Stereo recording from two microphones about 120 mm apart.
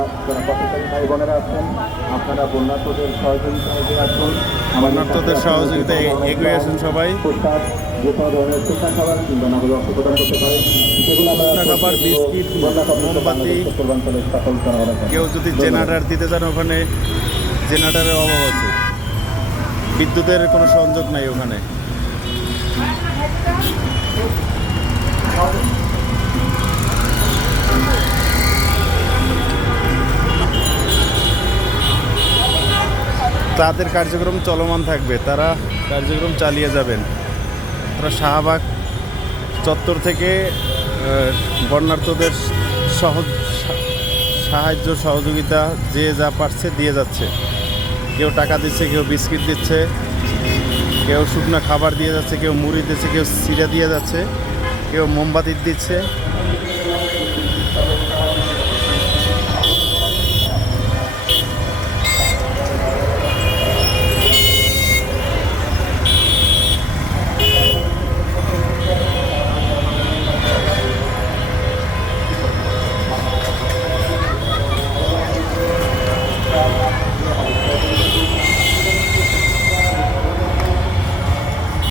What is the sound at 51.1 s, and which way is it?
Speech, 35° right (ahead or behind).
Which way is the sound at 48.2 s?
40° right (ahead or behind).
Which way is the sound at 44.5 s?
40° right (ahead or behind).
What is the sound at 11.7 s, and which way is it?
Speech, 40° right (ahead or behind).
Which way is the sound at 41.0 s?
25° right (ahead or behind).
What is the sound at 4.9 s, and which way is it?
Speech, 35° right (ahead or behind).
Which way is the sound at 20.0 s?
40° right (ahead or behind).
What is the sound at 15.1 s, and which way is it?
Speech, 30° right (ahead or behind).